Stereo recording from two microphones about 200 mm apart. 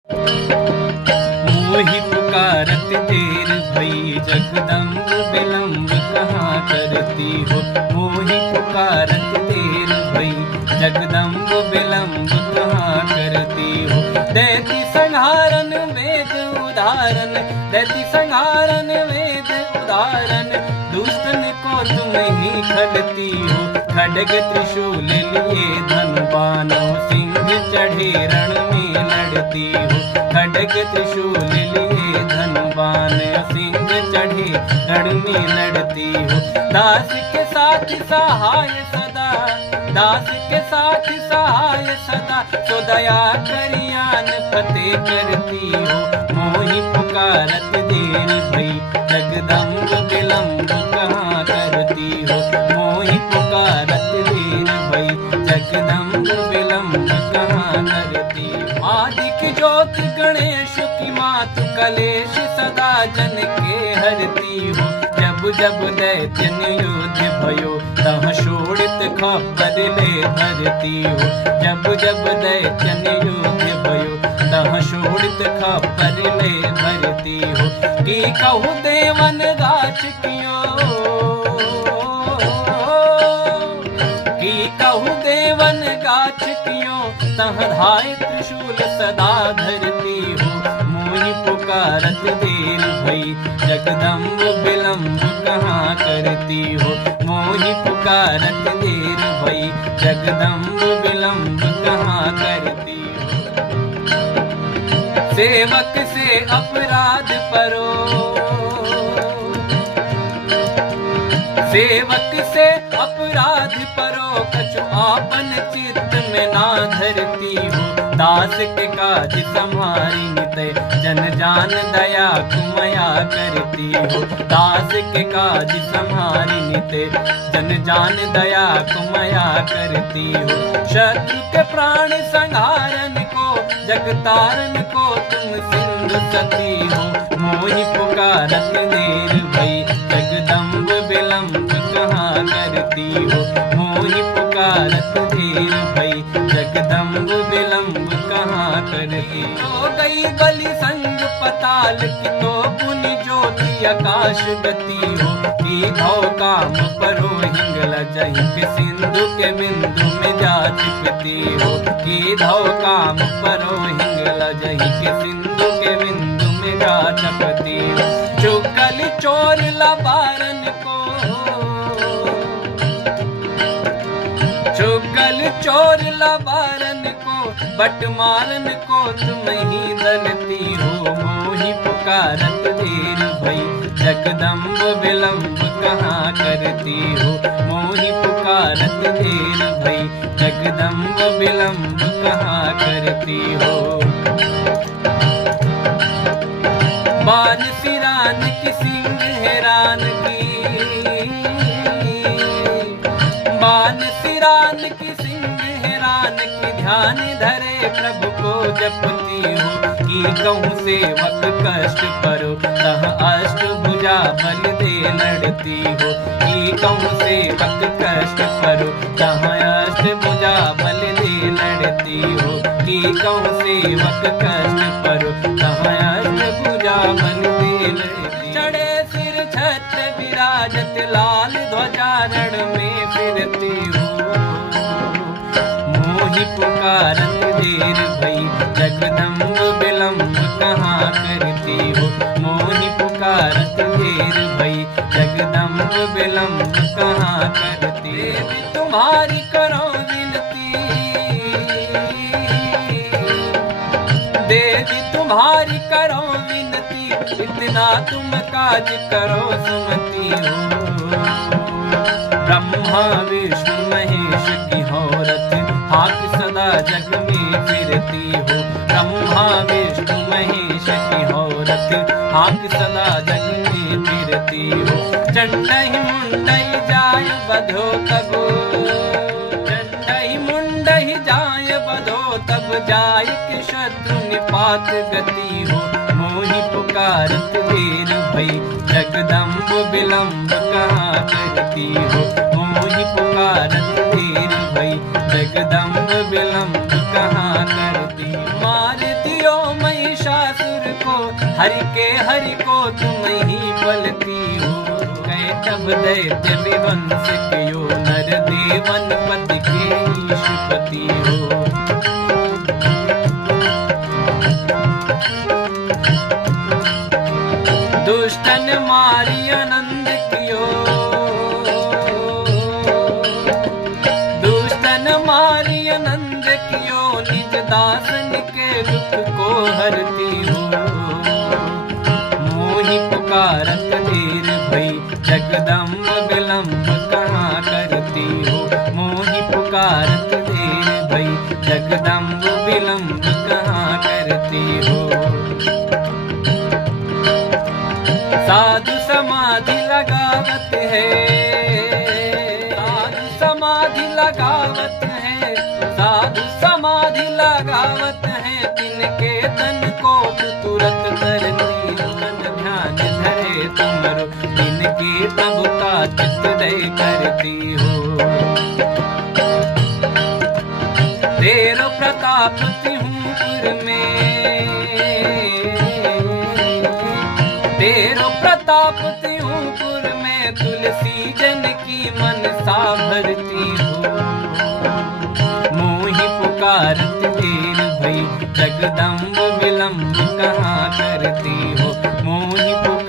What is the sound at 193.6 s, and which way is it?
Music, 30° right (ahead or behind).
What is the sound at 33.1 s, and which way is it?
Music, 30° right (ahead or behind).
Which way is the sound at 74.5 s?
20° left (ahead or behind).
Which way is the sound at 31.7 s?
30° right (ahead or behind).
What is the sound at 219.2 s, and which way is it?
Music, 20° left (ahead or behind).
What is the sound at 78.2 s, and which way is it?
Music, 20° left (ahead or behind).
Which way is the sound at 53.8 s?
30° right (ahead or behind).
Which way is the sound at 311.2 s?
25° right (ahead or behind).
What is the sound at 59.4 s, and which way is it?
Music, 20° left (ahead or behind).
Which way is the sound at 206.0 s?
20° left (ahead or behind).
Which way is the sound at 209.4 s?
30° right (ahead or behind).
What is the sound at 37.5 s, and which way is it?
Speech, 20° left (ahead or behind).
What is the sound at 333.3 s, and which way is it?
Music, 20° left (ahead or behind).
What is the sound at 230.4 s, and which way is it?
Music, 20° left (ahead or behind).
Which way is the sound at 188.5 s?
20° left (ahead or behind).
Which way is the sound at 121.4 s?
15° left (ahead or behind).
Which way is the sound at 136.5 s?
30° right (ahead or behind).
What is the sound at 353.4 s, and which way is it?
Music, 20° left (ahead or behind).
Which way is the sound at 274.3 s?
30° right (ahead or behind).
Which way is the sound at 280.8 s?
20° left (ahead or behind).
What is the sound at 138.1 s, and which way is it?
Music, 20° left (ahead or behind).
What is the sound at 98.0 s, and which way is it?
Music, 20° left (ahead or behind).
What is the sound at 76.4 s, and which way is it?
Music, 20° left (ahead or behind).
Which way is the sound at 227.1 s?
30° right (ahead or behind).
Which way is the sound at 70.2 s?
30° right (ahead or behind).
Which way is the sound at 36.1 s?
30° right (ahead or behind).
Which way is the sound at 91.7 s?
20° left (ahead or behind).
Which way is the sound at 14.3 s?
20° left (ahead or behind).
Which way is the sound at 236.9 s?
20° left (ahead or behind).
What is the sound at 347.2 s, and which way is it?
Music, 25° right (ahead or behind).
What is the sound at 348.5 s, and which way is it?
Music, 20° left (ahead or behind).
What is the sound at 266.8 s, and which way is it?
Tabla, 30° right (ahead or behind).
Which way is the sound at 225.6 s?
20° left (ahead or behind).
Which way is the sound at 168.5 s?
20° left (ahead or behind).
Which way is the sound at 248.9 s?
20° left (ahead or behind).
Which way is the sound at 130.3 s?
30° right (ahead or behind).